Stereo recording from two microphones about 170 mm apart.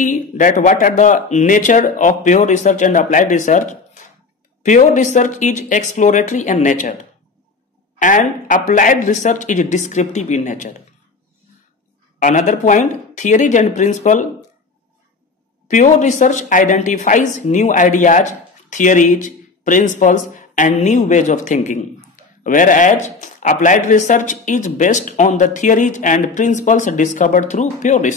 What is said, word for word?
that what are the nature of pure research and applied research. Pure research is exploratory in nature and applied research is descriptive in nature. Another point, theories and principle. Pure research identifies new ideas, theories, principles and new ways of thinking, whereas applied research is based on the theories and principles discovered through pure research.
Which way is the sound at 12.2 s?
45° left (ahead or behind).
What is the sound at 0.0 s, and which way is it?
Speech, 50° left (ahead or behind).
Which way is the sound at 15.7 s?
45° left (ahead or behind).